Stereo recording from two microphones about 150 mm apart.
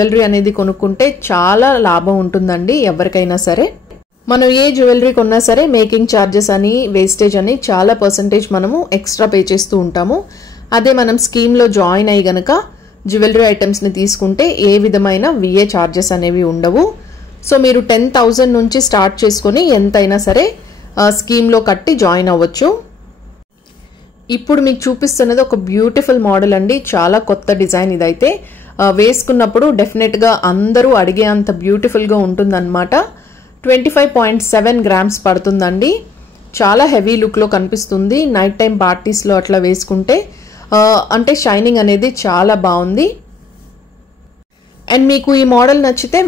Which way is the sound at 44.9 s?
25° left (ahead or behind).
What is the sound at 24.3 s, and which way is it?
Speech, 25° left (ahead or behind).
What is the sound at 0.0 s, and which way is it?
A woman's voice, 20° left (ahead or behind).